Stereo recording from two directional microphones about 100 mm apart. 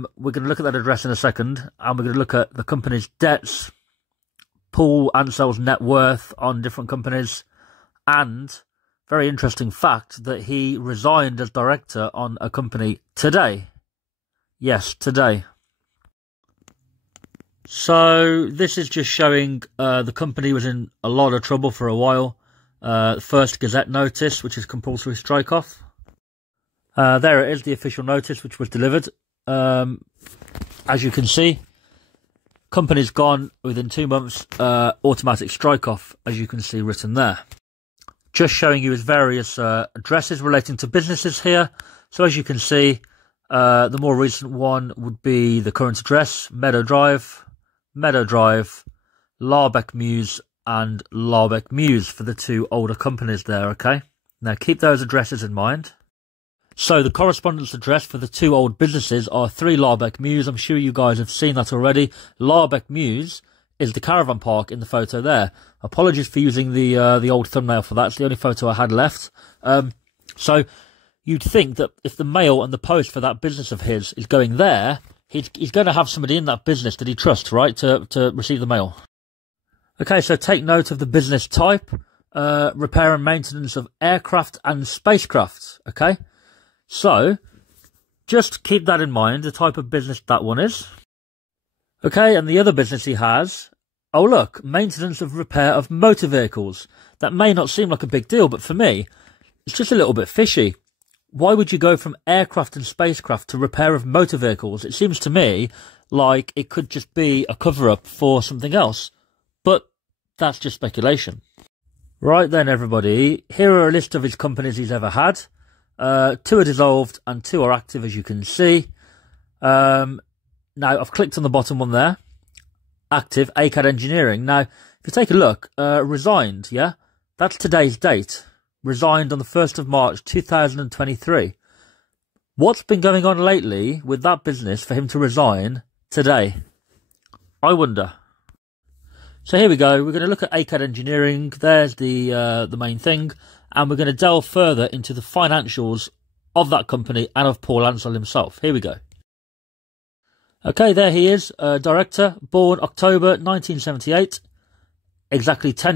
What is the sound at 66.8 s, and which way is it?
Speech, 40° left (ahead or behind).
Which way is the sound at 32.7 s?
55° left (ahead or behind).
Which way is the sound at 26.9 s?
30° left (ahead or behind).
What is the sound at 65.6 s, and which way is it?
Speech, 35° left (ahead or behind).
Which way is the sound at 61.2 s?
40° left (ahead or behind).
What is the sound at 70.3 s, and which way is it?
Speech, 90° left.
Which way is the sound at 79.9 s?
35° left (ahead or behind).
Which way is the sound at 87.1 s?
55° left (ahead or behind).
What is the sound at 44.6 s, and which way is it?
Speech, 30° left (ahead or behind).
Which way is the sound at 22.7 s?
15° left (ahead or behind).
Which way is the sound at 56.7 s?
70° left (ahead or behind).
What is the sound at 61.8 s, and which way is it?
Speech, 75° left (ahead or behind).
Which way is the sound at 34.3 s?
30° left (ahead or behind).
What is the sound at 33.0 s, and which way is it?
Speech, 40° left (ahead or behind).